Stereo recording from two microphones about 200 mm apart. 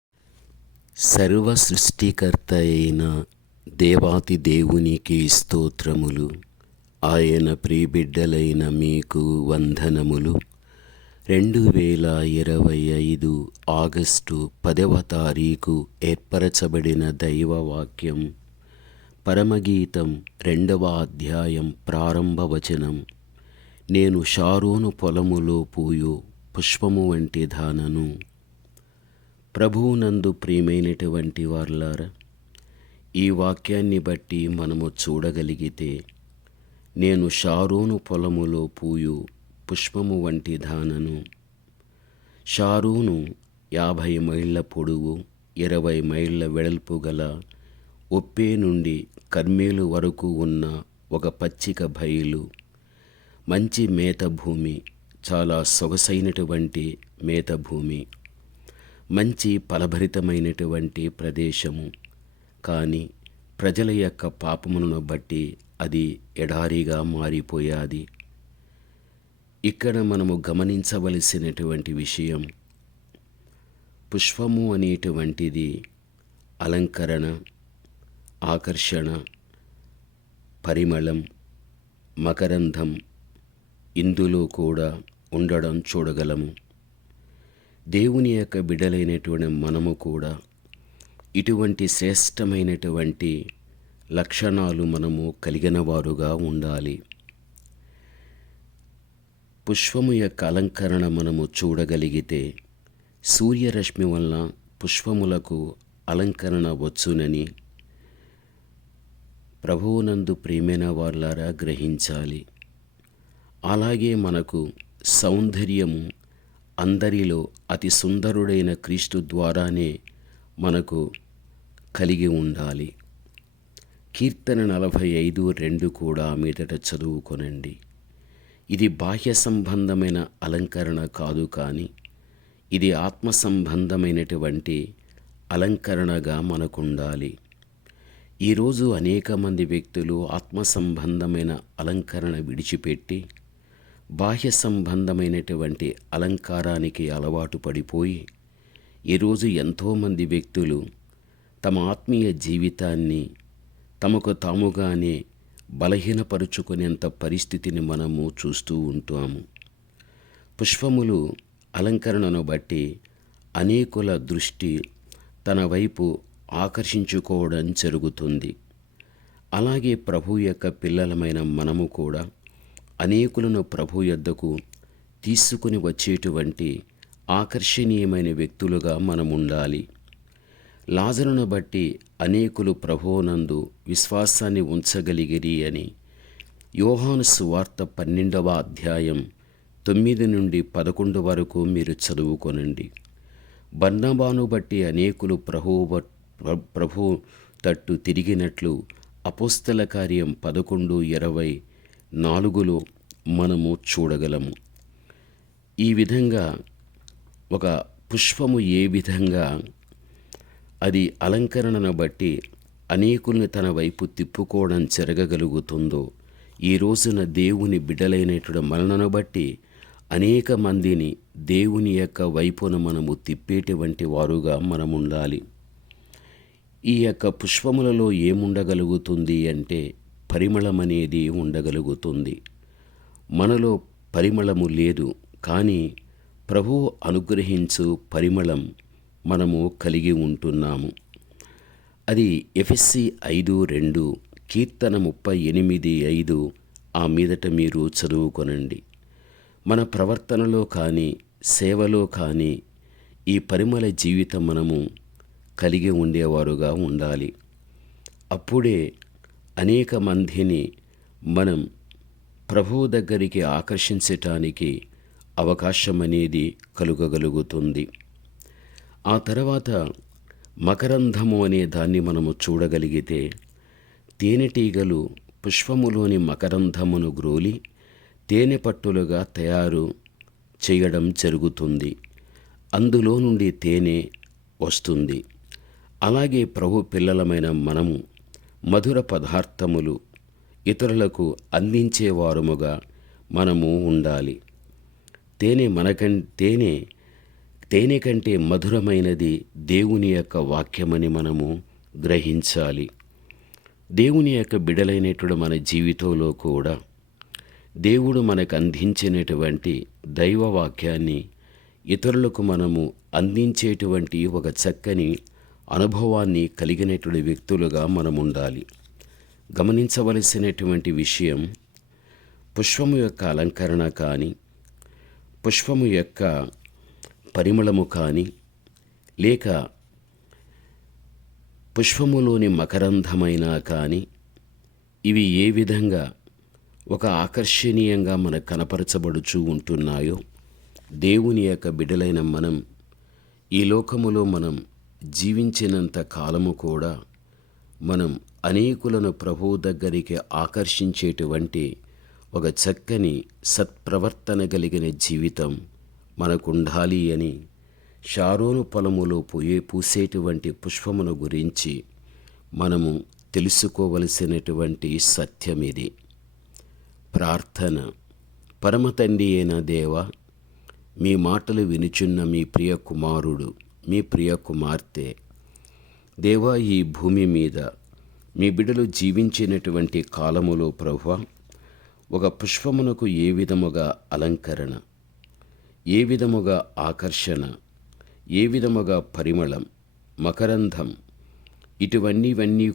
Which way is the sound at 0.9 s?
55° left (ahead or behind).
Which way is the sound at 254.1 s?
40° left (ahead or behind).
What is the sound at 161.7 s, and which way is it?
A man's voice, 45° left (ahead or behind).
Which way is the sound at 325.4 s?
50° left (ahead or behind).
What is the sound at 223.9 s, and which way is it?
Speech, 30° left (ahead or behind).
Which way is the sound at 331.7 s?
45° left (ahead or behind).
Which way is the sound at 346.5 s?
50° left (ahead or behind).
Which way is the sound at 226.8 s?
35° left (ahead or behind).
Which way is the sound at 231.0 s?
40° left (ahead or behind).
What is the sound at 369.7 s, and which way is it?
Speech, 40° left (ahead or behind).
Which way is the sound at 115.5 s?
50° left (ahead or behind).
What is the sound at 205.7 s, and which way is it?
Speech, 45° left (ahead or behind).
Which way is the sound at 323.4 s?
45° left (ahead or behind).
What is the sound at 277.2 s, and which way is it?
Speech, 50° left (ahead or behind).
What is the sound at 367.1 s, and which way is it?
Speech, 45° left (ahead or behind).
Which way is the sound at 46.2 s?
55° left (ahead or behind).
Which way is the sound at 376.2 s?
50° left (ahead or behind).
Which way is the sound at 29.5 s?
55° left (ahead or behind).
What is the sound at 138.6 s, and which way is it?
A man's voice, 45° left (ahead or behind).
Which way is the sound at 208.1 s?
45° left (ahead or behind).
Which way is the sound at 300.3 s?
45° left (ahead or behind).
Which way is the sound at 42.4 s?
50° left (ahead or behind).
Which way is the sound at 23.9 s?
55° left (ahead or behind).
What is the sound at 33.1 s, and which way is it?
Speech, 55° left (ahead or behind).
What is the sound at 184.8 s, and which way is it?
Speech, 45° left (ahead or behind).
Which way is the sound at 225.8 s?
35° left (ahead or behind).